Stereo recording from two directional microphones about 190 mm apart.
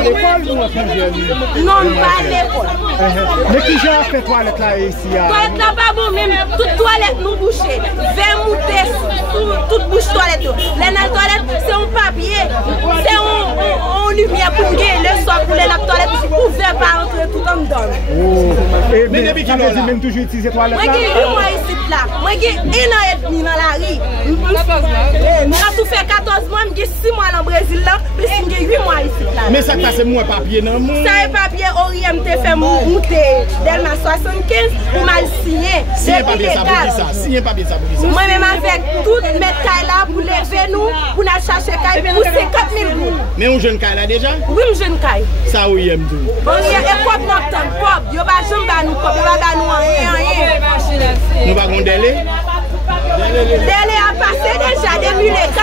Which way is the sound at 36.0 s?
50° right (ahead or behind).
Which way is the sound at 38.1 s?
5° right (ahead or behind).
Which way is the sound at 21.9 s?
5° right (ahead or behind).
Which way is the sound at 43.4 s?
45° right (ahead or behind).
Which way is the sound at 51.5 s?
45° right (ahead or behind).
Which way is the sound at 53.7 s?
Centre (ahead or behind).